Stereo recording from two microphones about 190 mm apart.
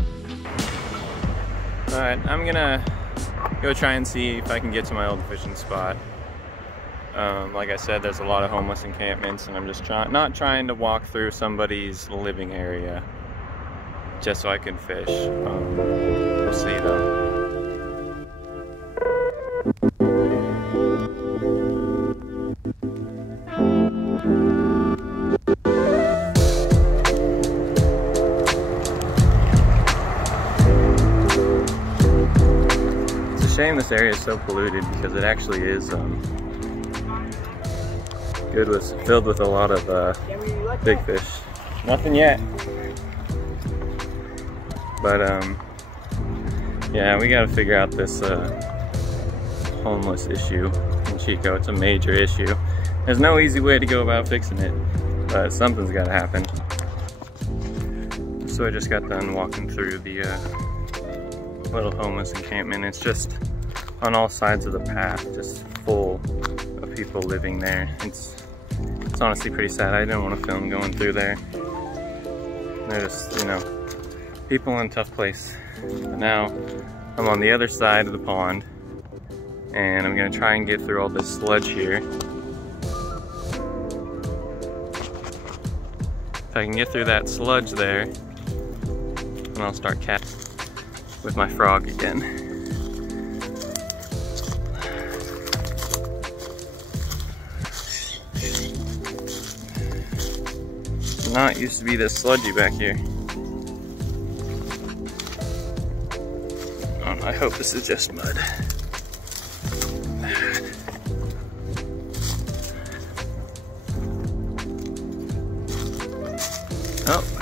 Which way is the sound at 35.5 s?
Centre (ahead or behind).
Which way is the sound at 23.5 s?
Centre (ahead or behind).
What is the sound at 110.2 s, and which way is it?
Music, 20° right (ahead or behind).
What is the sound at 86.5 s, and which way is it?
Speech, 5° right (ahead or behind).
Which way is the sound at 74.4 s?
15° right (ahead or behind).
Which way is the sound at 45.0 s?
15° right (ahead or behind).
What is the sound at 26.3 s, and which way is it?
Music, centre (ahead or behind).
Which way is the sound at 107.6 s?
15° right (ahead or behind).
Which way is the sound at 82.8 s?
Centre (ahead or behind).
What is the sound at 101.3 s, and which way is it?
Speech, centre (ahead or behind).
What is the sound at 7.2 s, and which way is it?
Speech, 10° right (ahead or behind).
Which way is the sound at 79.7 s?
20° right (ahead or behind).